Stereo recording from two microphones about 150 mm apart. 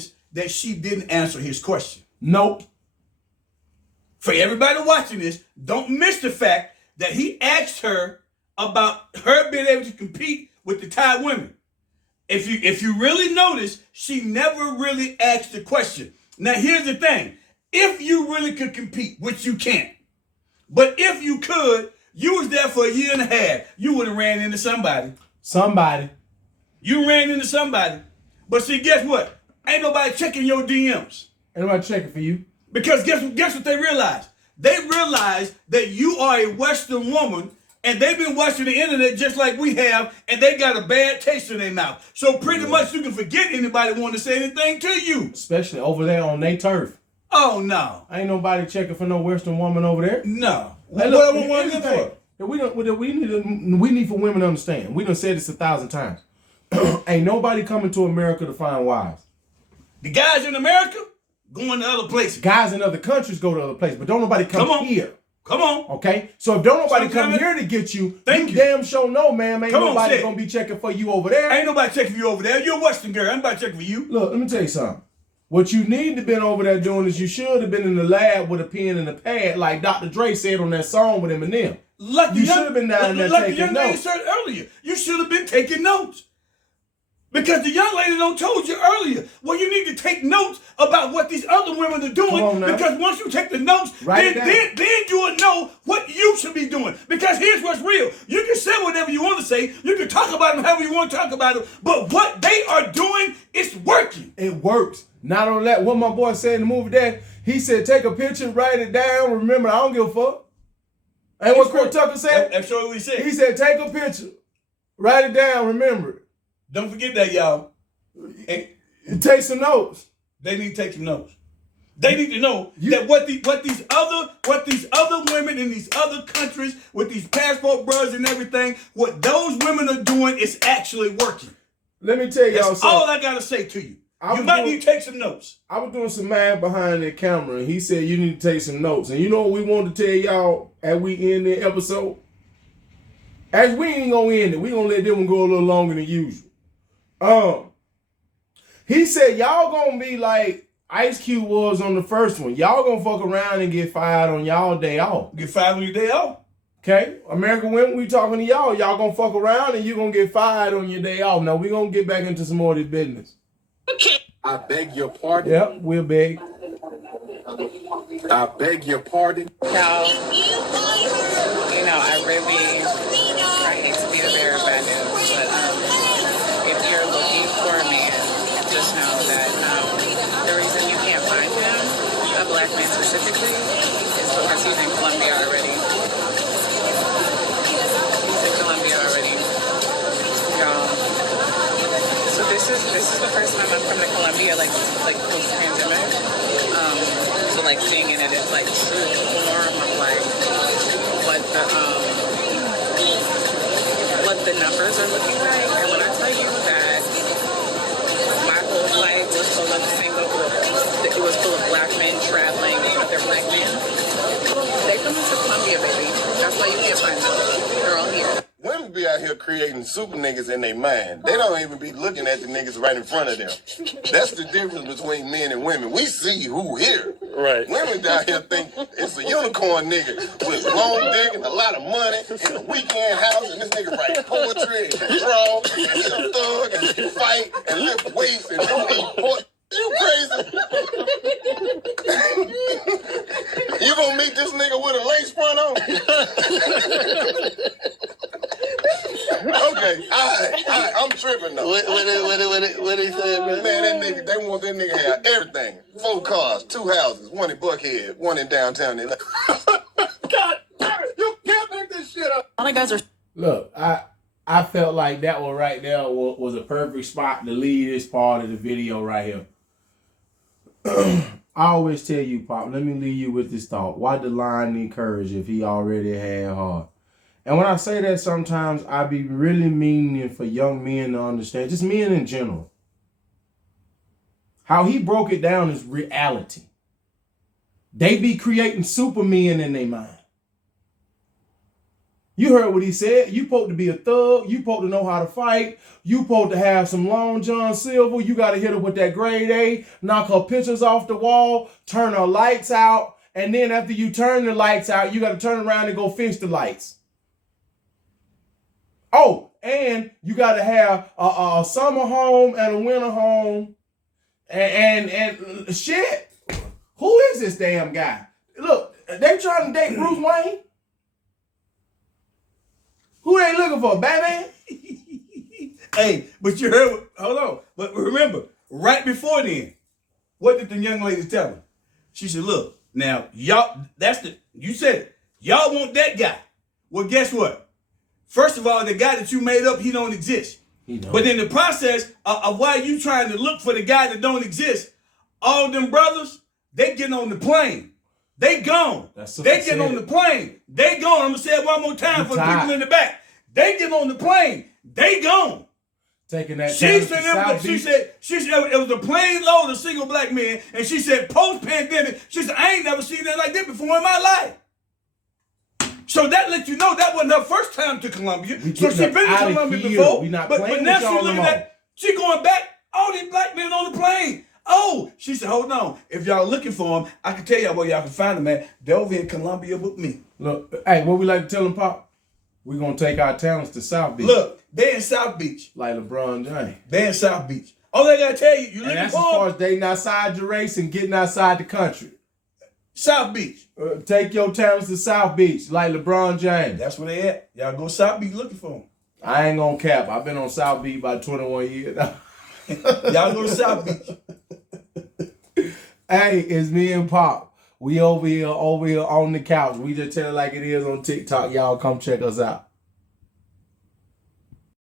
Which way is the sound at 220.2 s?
30° right (ahead or behind).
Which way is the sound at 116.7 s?
5° left (ahead or behind).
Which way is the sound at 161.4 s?
15° right (ahead or behind).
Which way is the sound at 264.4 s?
15° right (ahead or behind).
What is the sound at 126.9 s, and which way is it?
Speech, 10° left (ahead or behind).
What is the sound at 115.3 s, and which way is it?
Speech, 5° right (ahead or behind).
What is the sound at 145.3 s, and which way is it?
A man's voice, 15° right (ahead or behind).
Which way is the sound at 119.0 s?
10° right (ahead or behind).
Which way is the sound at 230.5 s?
30° right (ahead or behind).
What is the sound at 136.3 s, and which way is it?
Speech, 15° right (ahead or behind).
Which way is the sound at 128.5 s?
5° left (ahead or behind).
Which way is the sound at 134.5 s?
5° left (ahead or behind).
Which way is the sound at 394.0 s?
5° right (ahead or behind).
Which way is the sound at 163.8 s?
35° right (ahead or behind).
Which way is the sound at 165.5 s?
10° right (ahead or behind).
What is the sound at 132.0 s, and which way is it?
Speech, 15° right (ahead or behind).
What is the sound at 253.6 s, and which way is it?
A man's voice, 35° right (ahead or behind).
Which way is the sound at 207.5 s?
35° right (ahead or behind).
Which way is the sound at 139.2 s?
15° right (ahead or behind).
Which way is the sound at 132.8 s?
5° left (ahead or behind).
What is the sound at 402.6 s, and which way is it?
Speech, 5° right (ahead or behind).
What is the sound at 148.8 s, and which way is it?
A man's voice, 15° right (ahead or behind).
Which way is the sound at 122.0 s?
5° left (ahead or behind).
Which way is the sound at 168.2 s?
35° right (ahead or behind).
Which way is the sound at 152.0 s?
Centre (ahead or behind).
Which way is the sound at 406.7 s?
5° right (ahead or behind).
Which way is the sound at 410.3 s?
20° right (ahead or behind).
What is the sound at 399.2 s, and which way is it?
Speech, 5° right (ahead or behind).